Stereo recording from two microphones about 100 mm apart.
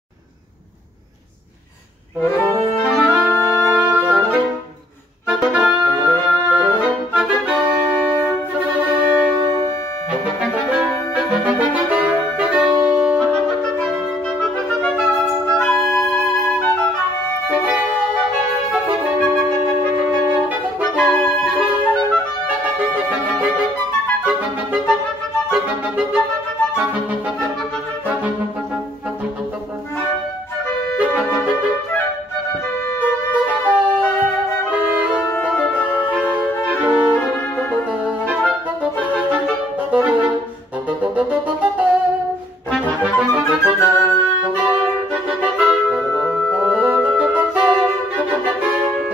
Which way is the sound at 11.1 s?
10° right (ahead or behind).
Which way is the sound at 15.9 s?
30° left (ahead or behind).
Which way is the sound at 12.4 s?
10° right (ahead or behind).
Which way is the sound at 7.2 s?
10° right (ahead or behind).